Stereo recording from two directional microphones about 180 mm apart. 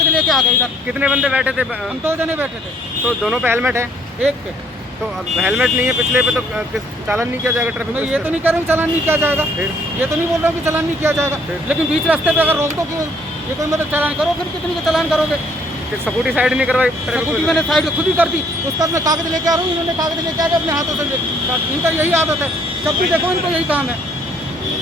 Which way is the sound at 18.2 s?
10° right (ahead or behind).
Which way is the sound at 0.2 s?
Centre (ahead or behind).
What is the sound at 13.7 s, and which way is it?
Speech, 10° right (ahead or behind).